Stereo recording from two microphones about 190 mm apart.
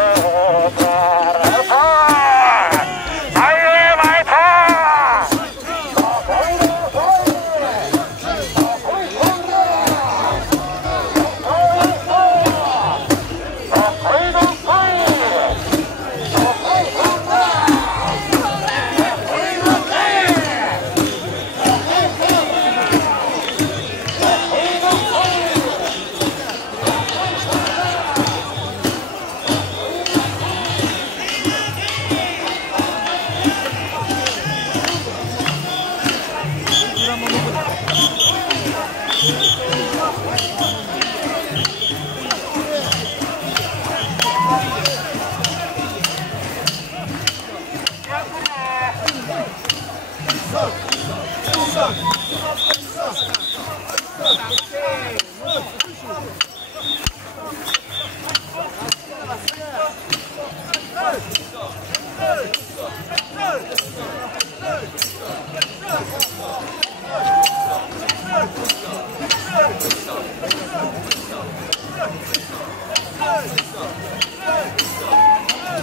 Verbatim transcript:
Hey!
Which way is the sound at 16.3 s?
25° right (ahead or behind).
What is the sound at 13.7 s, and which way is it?
Music, 25° right (ahead or behind).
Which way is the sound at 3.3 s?
10° right (ahead or behind).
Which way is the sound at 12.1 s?
35° right (ahead or behind).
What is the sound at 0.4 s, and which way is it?
Music, 40° left (ahead or behind).